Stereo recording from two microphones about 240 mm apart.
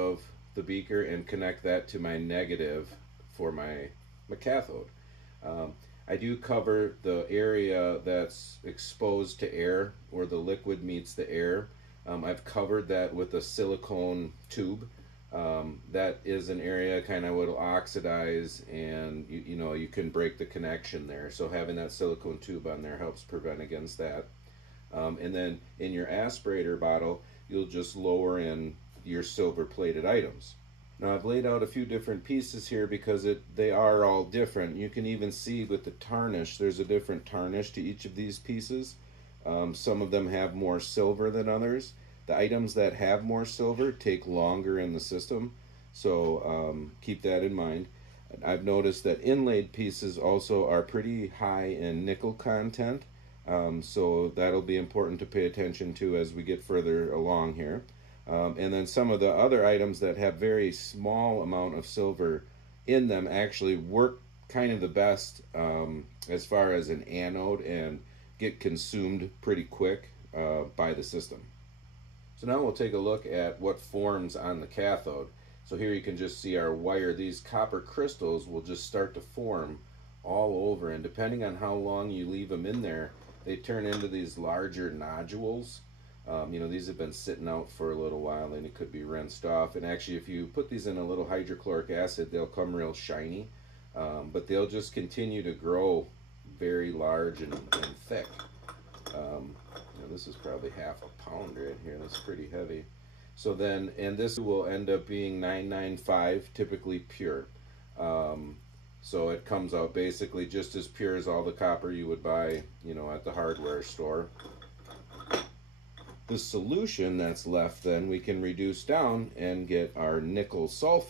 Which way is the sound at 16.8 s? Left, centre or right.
Right.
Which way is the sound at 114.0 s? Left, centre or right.
Right.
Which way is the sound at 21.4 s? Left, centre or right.
Right.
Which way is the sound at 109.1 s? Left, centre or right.
Right.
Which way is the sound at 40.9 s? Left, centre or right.
Right.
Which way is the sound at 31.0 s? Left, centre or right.
Right.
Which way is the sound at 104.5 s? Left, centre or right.
Right.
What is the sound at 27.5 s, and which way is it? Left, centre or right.
Speech, right.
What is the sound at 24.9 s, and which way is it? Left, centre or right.
Speech, right.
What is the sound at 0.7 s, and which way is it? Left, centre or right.
Speech, right.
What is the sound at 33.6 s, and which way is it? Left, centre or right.
Speech, right.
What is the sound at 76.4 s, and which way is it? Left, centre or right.
Speech, right.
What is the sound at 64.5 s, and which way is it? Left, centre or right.
Speech, right.